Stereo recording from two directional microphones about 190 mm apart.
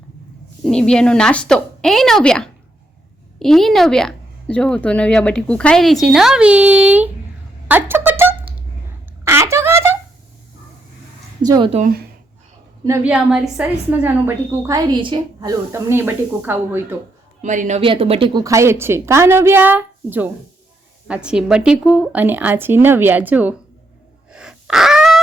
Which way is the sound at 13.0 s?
5° right (ahead or behind).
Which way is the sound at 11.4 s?
20° right (ahead or behind).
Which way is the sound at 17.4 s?
40° right (ahead or behind).